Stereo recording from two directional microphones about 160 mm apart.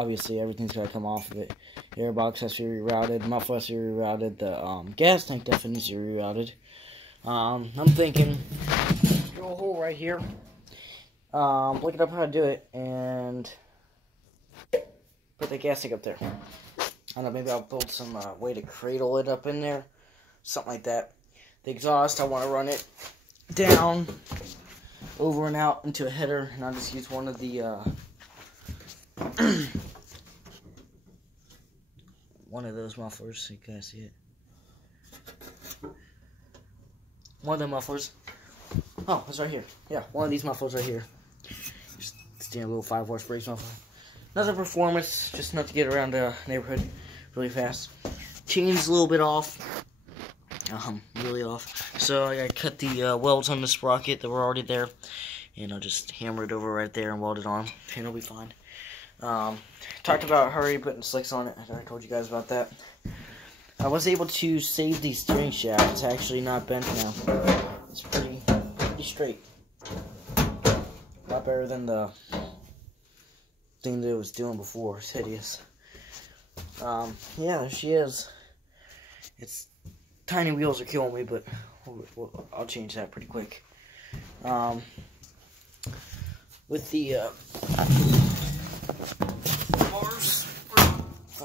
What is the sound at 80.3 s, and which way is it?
Speech, 15° right (ahead or behind).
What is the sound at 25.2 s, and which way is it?
Speech, 20° right (ahead or behind).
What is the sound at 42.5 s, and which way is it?
Speech, 15° left (ahead or behind).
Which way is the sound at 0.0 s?
35° right (ahead or behind).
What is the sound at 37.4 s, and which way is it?
Speech, 10° right (ahead or behind).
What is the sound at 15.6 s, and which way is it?
Speech, 15° right (ahead or behind).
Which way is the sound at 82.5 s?
15° right (ahead or behind).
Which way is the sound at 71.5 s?
40° right (ahead or behind).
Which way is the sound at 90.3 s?
90° right.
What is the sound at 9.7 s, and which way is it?
Speech, 10° right (ahead or behind).